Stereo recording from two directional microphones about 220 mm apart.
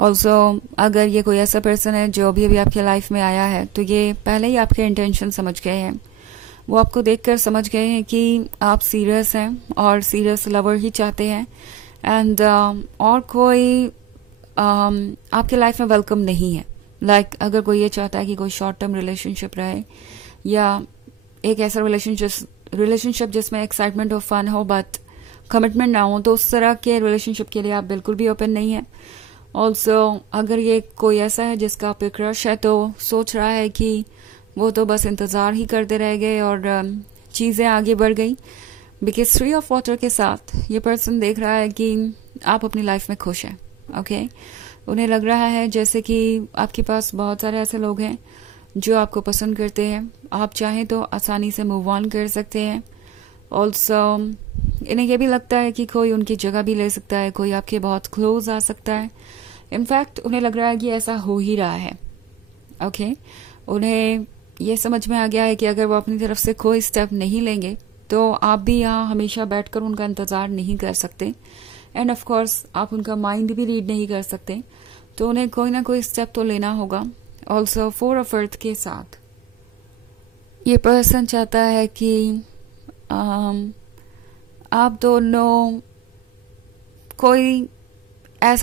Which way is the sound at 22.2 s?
30° right (ahead or behind).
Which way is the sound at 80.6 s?
40° right (ahead or behind).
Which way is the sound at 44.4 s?
35° right (ahead or behind).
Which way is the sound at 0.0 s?
35° right (ahead or behind).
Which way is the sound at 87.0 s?
40° right (ahead or behind).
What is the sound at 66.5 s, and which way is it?
A woman's voice, 35° right (ahead or behind).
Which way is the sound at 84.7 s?
40° right (ahead or behind).